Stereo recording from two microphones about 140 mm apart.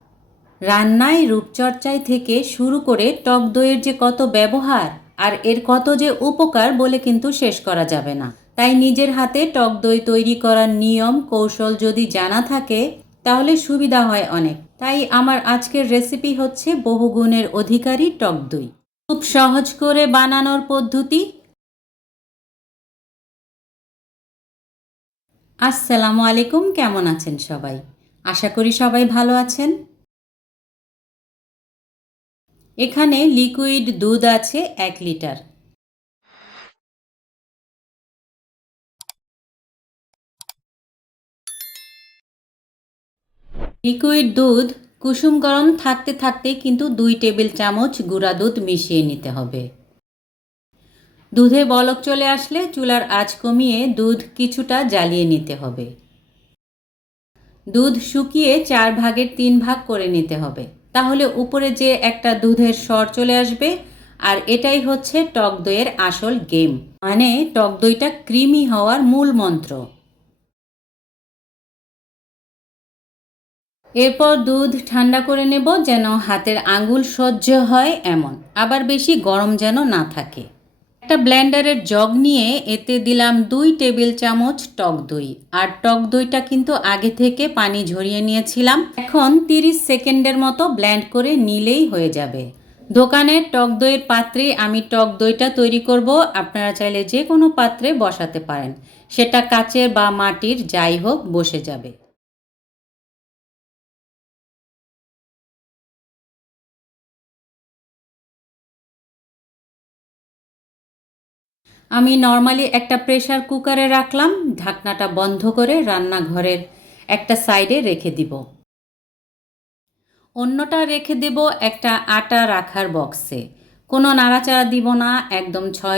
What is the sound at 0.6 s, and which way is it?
Speech, 15° left (ahead or behind).